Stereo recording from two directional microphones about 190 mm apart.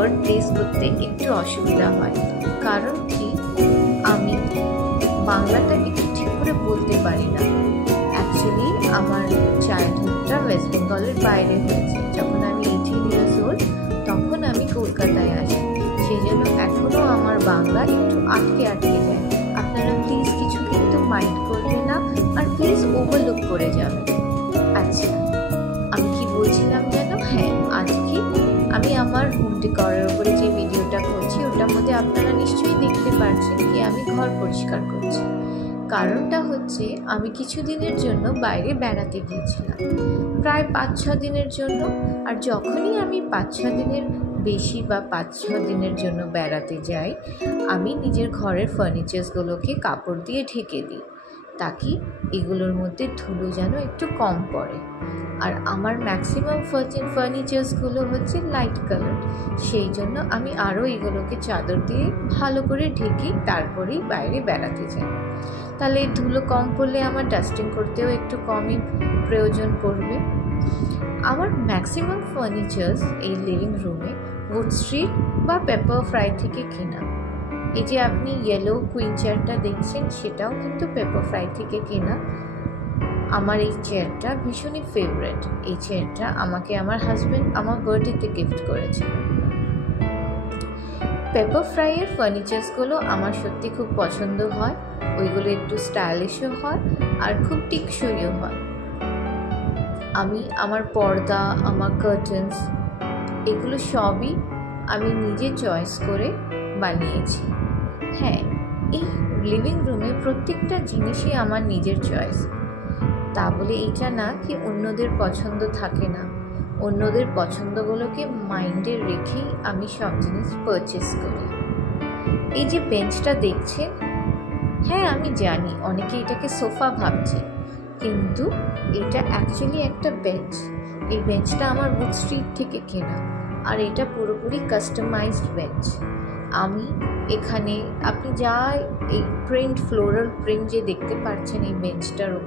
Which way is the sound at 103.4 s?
10° left (ahead or behind).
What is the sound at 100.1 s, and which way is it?
Speech, 10° left (ahead or behind).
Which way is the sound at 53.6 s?
10° left (ahead or behind).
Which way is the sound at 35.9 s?
5° left (ahead or behind).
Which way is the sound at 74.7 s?
5° left (ahead or behind).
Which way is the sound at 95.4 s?
5° left (ahead or behind).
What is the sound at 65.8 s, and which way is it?
Speech, 10° left (ahead or behind).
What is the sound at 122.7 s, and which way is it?
A woman's voice, 10° left (ahead or behind).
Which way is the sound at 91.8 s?
10° left (ahead or behind).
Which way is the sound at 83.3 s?
10° left (ahead or behind).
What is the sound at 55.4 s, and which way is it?
Speech, 10° left (ahead or behind).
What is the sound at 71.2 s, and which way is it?
Music, 10° left (ahead or behind).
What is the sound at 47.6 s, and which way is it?
Speech, 5° left (ahead or behind).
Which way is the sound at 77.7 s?
10° left (ahead or behind).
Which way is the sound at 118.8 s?
10° left (ahead or behind).